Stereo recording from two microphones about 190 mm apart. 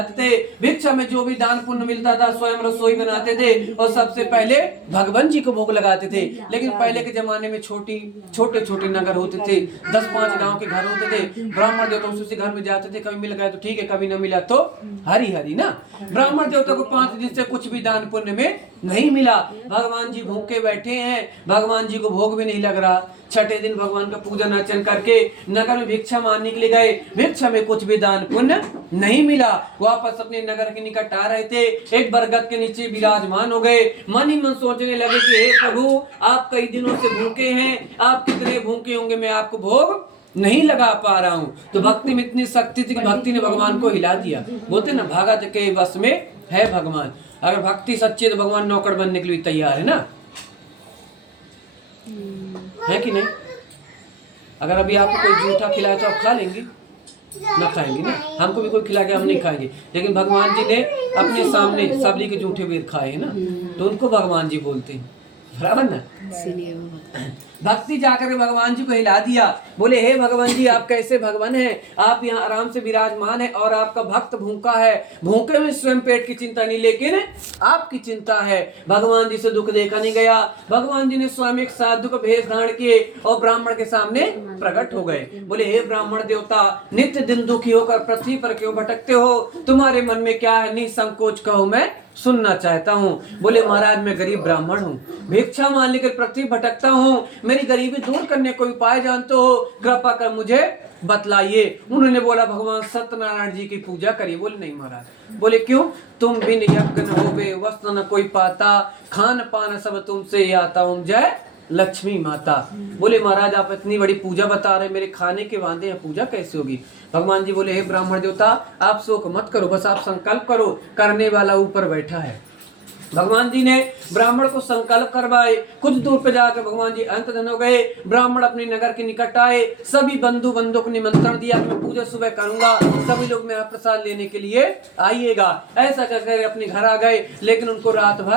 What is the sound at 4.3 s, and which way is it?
Speech, 45° left (ahead or behind).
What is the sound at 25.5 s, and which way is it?
Speech, 45° left (ahead or behind).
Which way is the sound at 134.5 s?
45° left (ahead or behind).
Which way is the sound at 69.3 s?
55° left (ahead or behind).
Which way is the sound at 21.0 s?
45° left (ahead or behind).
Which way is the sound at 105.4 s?
50° left (ahead or behind).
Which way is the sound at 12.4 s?
50° left (ahead or behind).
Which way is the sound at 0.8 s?
45° left (ahead or behind).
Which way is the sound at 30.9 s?
40° left (ahead or behind).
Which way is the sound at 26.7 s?
50° left (ahead or behind).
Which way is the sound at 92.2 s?
50° left (ahead or behind).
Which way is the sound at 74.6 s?
45° left (ahead or behind).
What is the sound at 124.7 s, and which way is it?
A man's voice, 40° left (ahead or behind).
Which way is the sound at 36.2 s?
40° left (ahead or behind).